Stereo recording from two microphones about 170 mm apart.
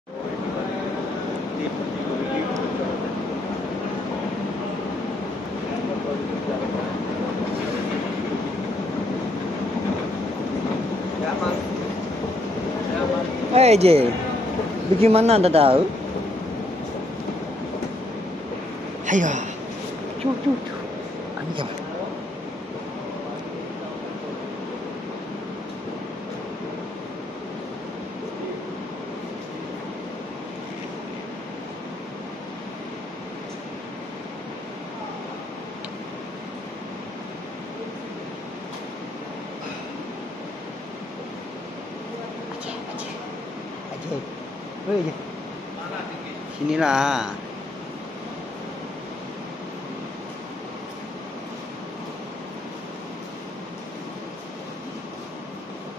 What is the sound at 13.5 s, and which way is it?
Speech, 35° right (ahead or behind).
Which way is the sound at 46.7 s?
5° right (ahead or behind).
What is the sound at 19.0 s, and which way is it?
Speech, 50° right (ahead or behind).